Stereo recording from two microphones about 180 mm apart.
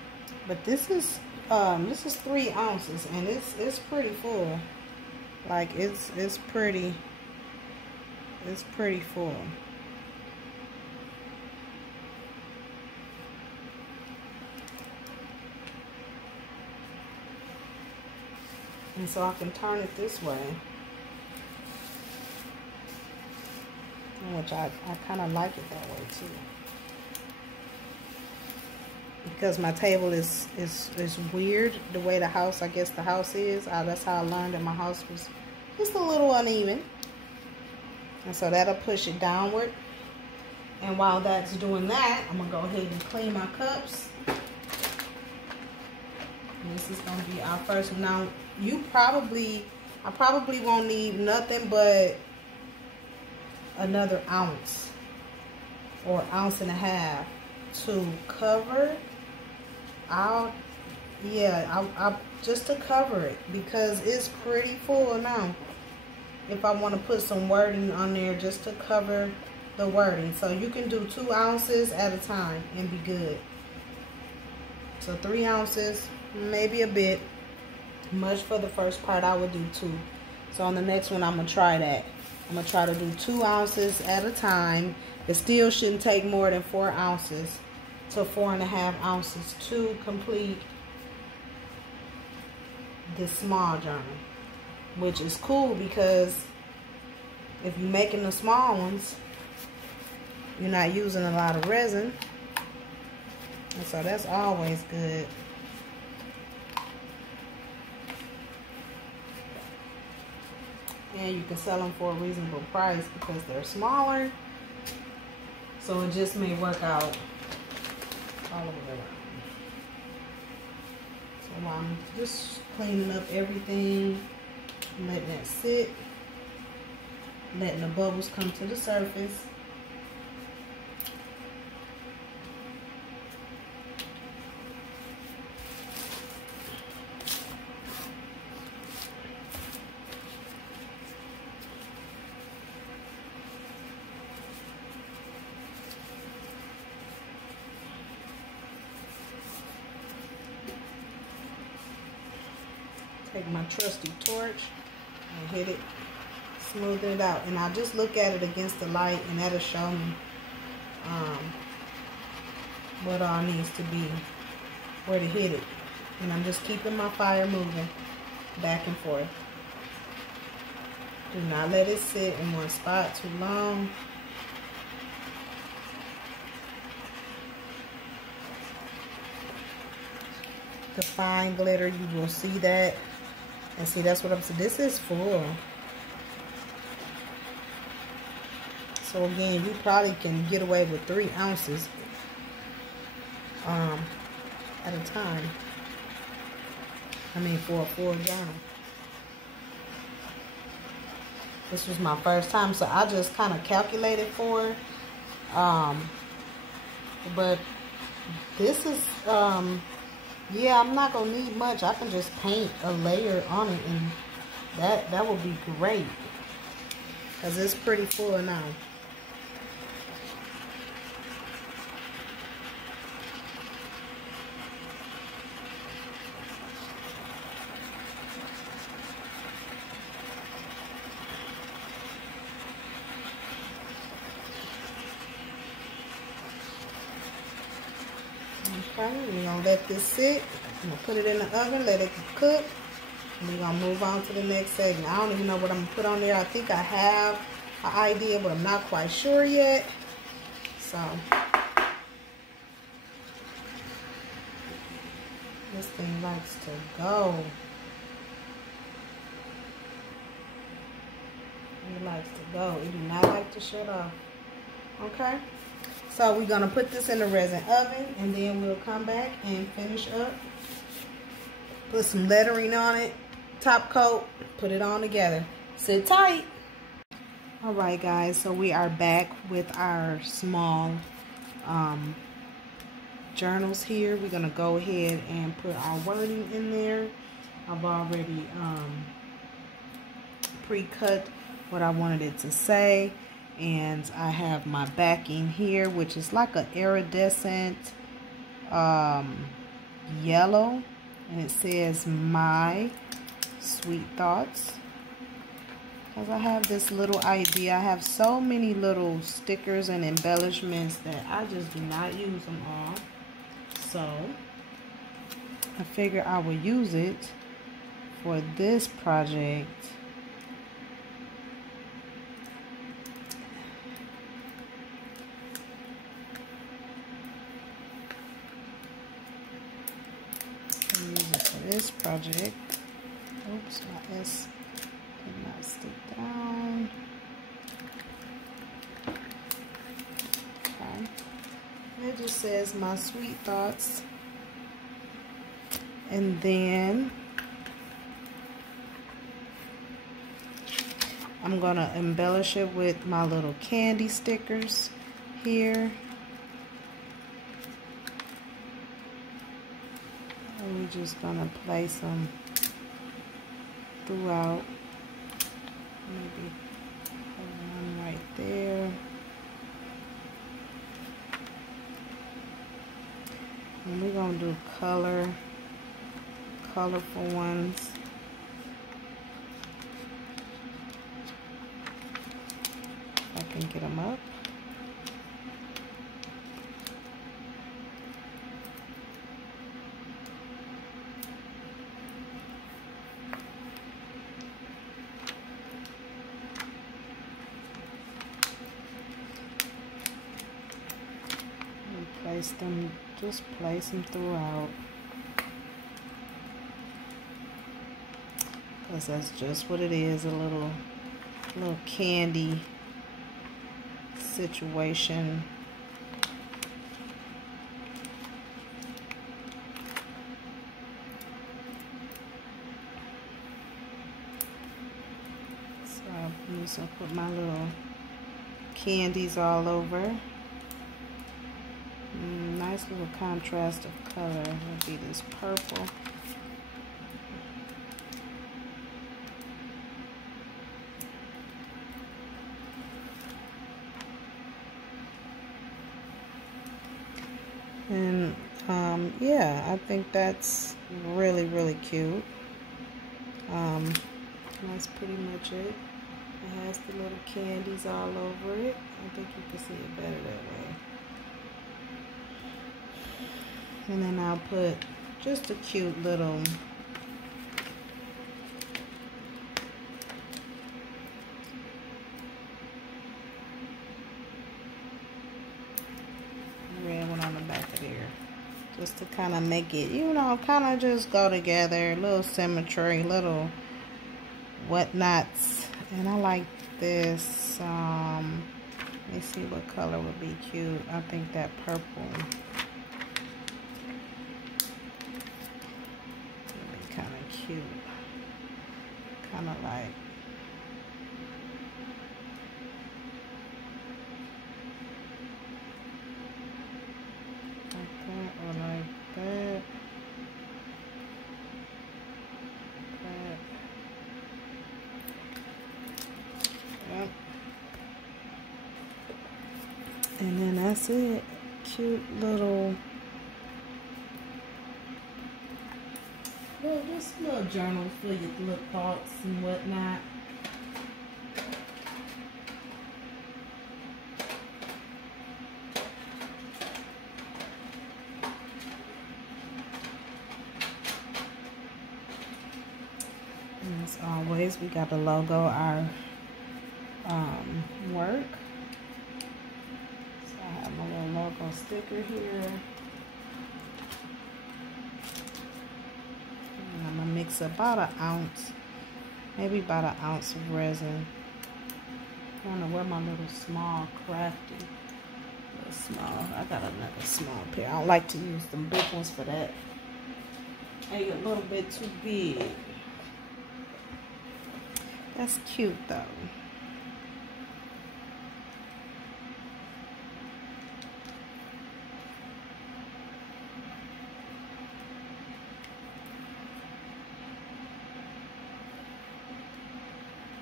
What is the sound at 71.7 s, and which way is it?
Speech, 30° right (ahead or behind).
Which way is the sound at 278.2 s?
45° right (ahead or behind).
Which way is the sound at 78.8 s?
30° right (ahead or behind).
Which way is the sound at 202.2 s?
25° right (ahead or behind).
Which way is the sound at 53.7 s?
30° right (ahead or behind).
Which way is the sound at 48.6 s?
25° right (ahead or behind).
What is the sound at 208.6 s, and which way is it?
Speech, 25° right (ahead or behind).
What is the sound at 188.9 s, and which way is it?
Speech, 25° right (ahead or behind).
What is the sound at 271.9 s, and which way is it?
A woman's voice, 25° right (ahead or behind).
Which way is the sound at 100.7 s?
15° right (ahead or behind).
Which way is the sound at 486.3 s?
45° right (ahead or behind).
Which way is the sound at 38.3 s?
20° right (ahead or behind).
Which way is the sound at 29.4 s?
15° right (ahead or behind).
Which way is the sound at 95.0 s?
30° right (ahead or behind).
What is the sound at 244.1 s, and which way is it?
Speech, 30° right (ahead or behind).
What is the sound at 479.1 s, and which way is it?
A woman's voice, 40° right (ahead or behind).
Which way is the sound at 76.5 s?
20° right (ahead or behind).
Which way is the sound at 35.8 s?
25° right (ahead or behind).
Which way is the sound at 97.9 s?
30° right (ahead or behind).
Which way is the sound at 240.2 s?
25° right (ahead or behind).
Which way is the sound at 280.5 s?
45° right (ahead or behind).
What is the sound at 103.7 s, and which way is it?
Speech, 15° right (ahead or behind).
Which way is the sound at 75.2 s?
25° right (ahead or behind).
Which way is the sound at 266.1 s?
25° right (ahead or behind).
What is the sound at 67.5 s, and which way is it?
A woman's voice, 30° right (ahead or behind).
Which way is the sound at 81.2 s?
25° right (ahead or behind).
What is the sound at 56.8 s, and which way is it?
A woman's voice, 25° right (ahead or behind).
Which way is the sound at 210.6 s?
20° right (ahead or behind).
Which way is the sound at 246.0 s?
25° right (ahead or behind).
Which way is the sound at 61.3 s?
25° right (ahead or behind).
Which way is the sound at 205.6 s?
15° right (ahead or behind).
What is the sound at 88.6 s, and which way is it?
A woman's voice, 30° right (ahead or behind).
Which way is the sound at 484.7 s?
45° right (ahead or behind).